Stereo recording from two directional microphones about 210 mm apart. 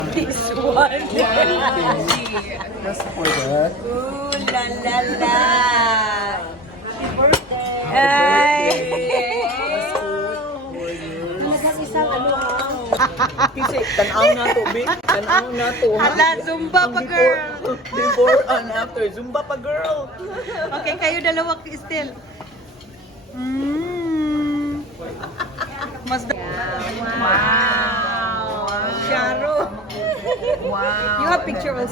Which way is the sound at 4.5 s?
10° right (ahead or behind).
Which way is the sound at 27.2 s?
10° left (ahead or behind).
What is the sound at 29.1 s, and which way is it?
Speech, centre (ahead or behind).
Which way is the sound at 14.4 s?
15° left (ahead or behind).